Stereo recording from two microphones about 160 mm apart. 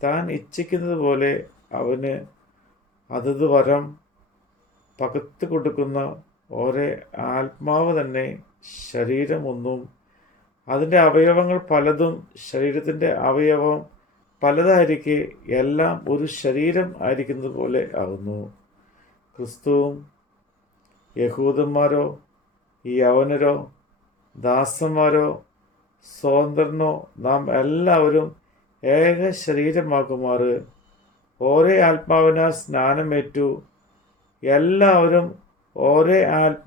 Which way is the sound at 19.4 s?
55° left (ahead or behind).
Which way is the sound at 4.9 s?
55° left (ahead or behind).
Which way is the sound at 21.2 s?
55° left (ahead or behind).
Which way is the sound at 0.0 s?
55° left (ahead or behind).